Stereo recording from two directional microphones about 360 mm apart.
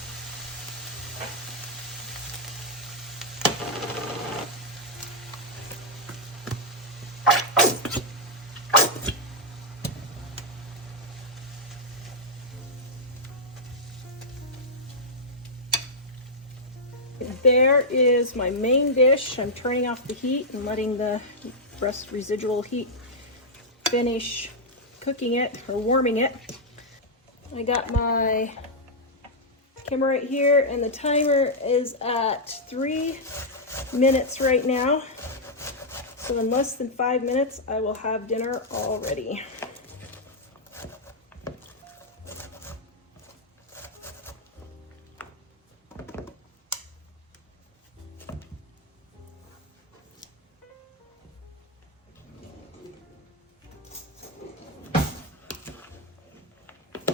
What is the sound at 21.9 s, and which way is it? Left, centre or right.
Speech, centre.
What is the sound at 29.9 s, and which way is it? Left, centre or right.
Speech, centre.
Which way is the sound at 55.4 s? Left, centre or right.
Centre.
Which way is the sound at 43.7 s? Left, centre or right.
Centre.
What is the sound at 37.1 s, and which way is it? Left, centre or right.
Speech, centre.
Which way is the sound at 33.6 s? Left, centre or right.
Centre.